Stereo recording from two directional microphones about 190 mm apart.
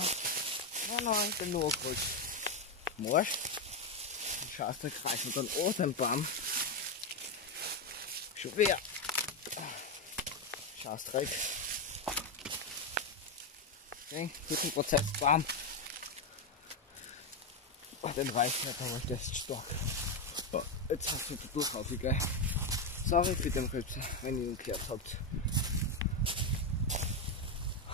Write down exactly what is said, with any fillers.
Ja, nein, den nachgeholt. Morsch. Schau, da kreisen dann auch den Baum. Schon wer. Schau's drauf. Den guten Prozessbaum. Oh, den reicht nicht, aber der ist stark. Oh, jetzt hast du den Durchhaufen, gell? Sorry für den Rübser, wenn ihr ihn gehört habt.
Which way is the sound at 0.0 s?
35° right (ahead or behind).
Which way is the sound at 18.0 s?
35° left (ahead or behind).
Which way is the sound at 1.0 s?
40° left (ahead or behind).